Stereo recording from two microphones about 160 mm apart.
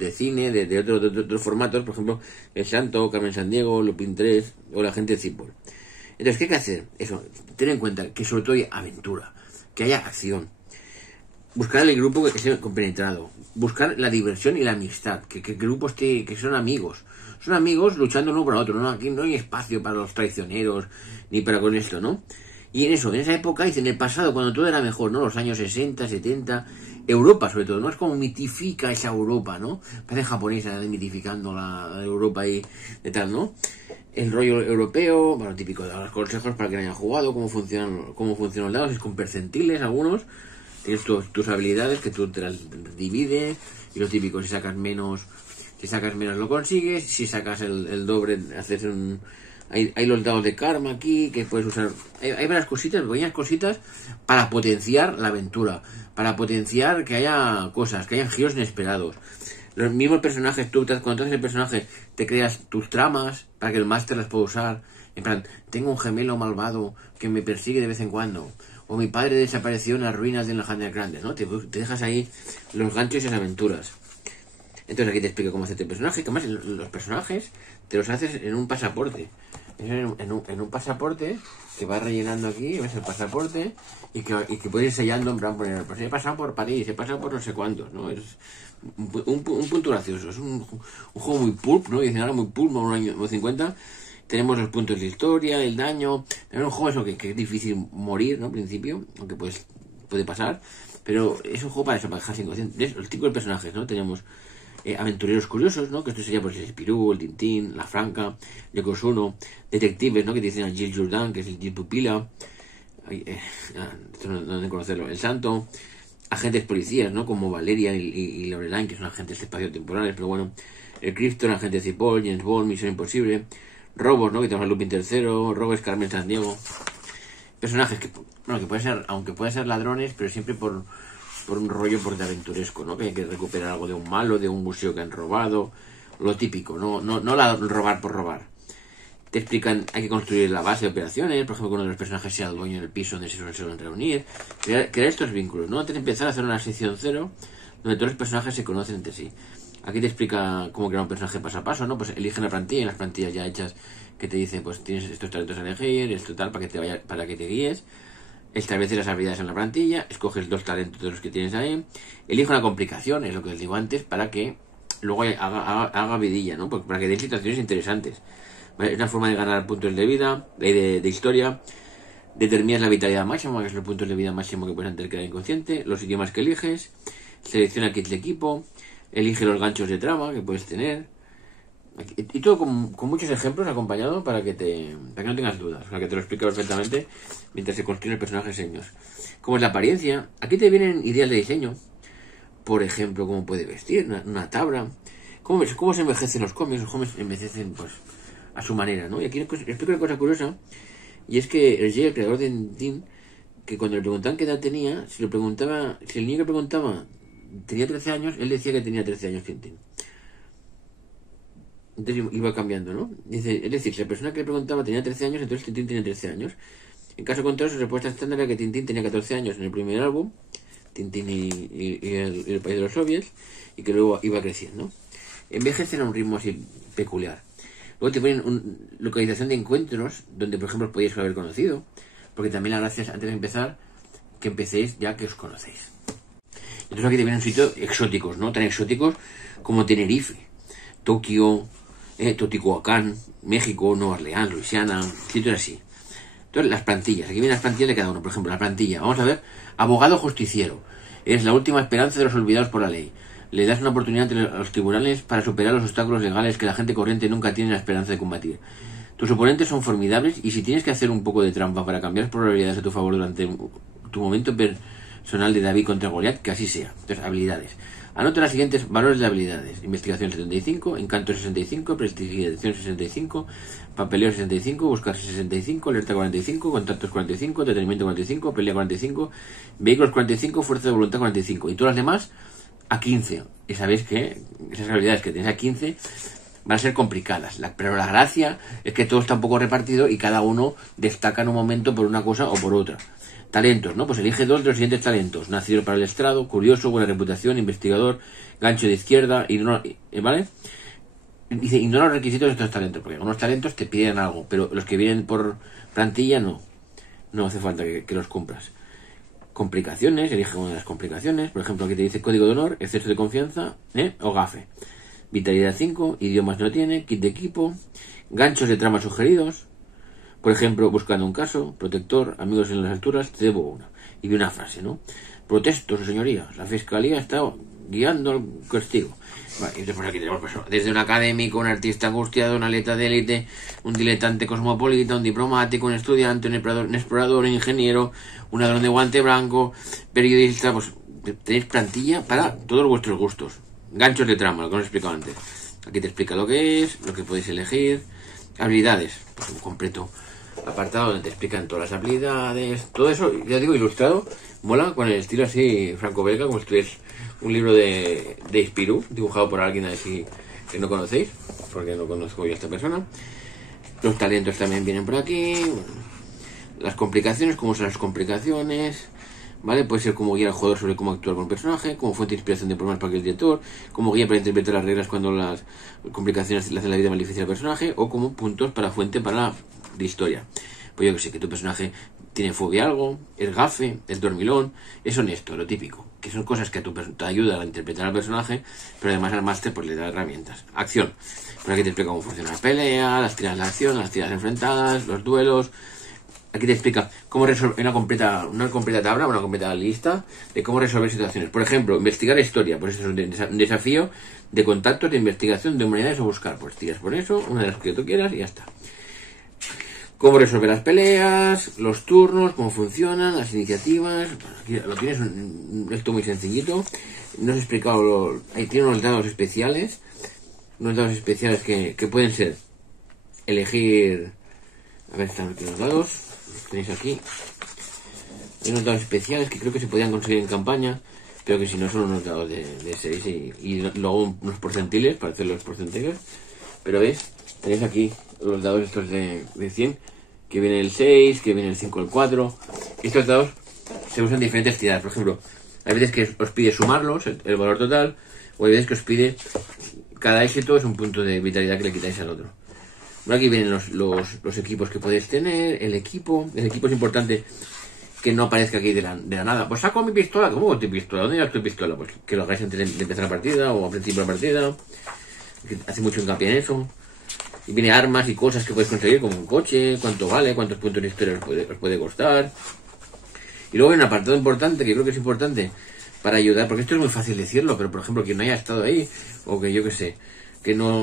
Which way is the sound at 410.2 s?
10° left (ahead or behind).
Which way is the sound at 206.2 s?
10° left (ahead or behind).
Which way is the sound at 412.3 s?
10° left (ahead or behind).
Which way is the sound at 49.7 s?
10° left (ahead or behind).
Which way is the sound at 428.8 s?
10° left (ahead or behind).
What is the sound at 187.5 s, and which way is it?
Speech, 10° left (ahead or behind).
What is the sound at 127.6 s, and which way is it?
A man's voice, 10° left (ahead or behind).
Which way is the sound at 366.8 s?
Centre (ahead or behind).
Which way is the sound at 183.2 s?
10° left (ahead or behind).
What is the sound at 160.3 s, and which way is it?
Speech, 5° left (ahead or behind).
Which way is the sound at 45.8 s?
15° left (ahead or behind).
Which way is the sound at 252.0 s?
10° left (ahead or behind).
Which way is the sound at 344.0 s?
5° left (ahead or behind).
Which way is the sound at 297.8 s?
10° left (ahead or behind).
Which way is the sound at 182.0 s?
5° left (ahead or behind).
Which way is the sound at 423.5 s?
10° left (ahead or behind).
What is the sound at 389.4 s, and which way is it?
Speech, 5° left (ahead or behind).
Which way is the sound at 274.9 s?
10° left (ahead or behind).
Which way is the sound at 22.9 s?
10° left (ahead or behind).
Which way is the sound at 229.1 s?
10° left (ahead or behind).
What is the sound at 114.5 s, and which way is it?
A man's voice, 10° left (ahead or behind).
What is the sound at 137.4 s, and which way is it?
Speech, 10° left (ahead or behind).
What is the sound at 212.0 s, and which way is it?
A man's voice, 10° left (ahead or behind).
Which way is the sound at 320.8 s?
10° left (ahead or behind).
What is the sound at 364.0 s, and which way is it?
Speech, centre (ahead or behind).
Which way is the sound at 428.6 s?
20° left (ahead or behind).